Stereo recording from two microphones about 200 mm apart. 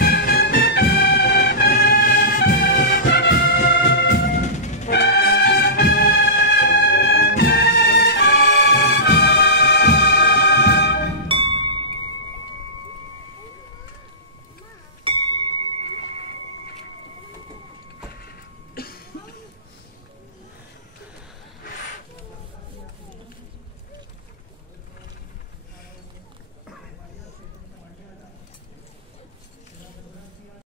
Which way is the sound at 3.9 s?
45° left (ahead or behind).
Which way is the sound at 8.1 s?
55° left (ahead or behind).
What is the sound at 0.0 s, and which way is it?
Music, 50° left (ahead or behind).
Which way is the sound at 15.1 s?
25° right (ahead or behind).